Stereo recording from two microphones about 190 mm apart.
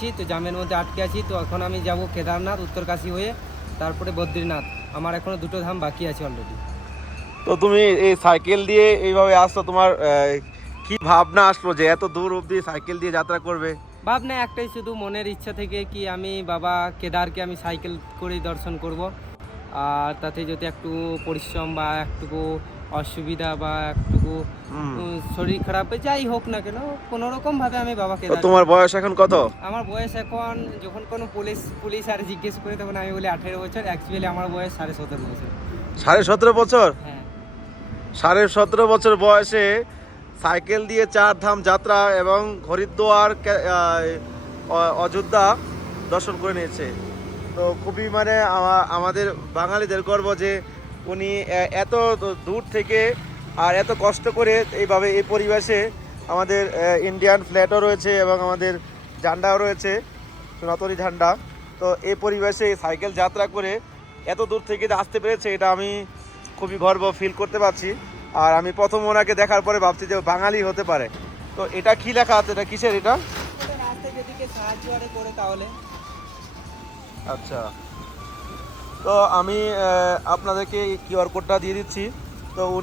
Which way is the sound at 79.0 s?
15° left (ahead or behind).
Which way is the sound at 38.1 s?
5° left (ahead or behind).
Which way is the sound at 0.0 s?
5° left (ahead or behind).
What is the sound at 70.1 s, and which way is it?
Speech, 15° left (ahead or behind).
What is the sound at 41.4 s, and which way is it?
Speech, centre (ahead or behind).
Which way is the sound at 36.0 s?
5° left (ahead or behind).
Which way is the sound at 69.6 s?
Centre (ahead or behind).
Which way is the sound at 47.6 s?
20° left (ahead or behind).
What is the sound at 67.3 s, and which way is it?
Speech, 15° left (ahead or behind).